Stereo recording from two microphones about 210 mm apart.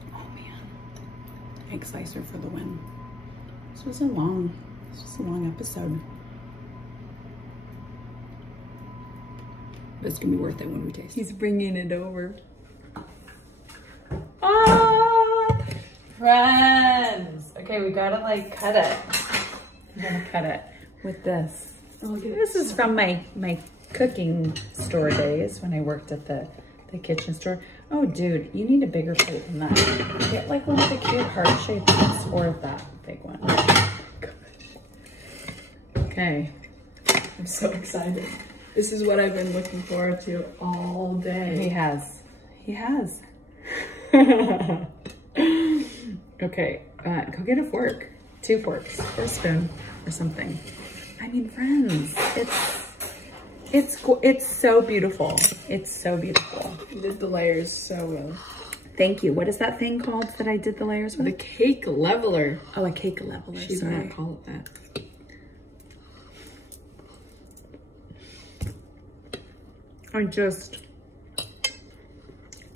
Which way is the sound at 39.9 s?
10° right (ahead or behind).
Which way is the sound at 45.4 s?
10° right (ahead or behind).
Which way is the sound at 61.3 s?
30° left (ahead or behind).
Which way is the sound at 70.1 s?
15° right (ahead or behind).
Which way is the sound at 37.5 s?
10° right (ahead or behind).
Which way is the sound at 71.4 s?
10° right (ahead or behind).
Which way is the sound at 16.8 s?
10° right (ahead or behind).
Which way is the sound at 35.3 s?
15° right (ahead or behind).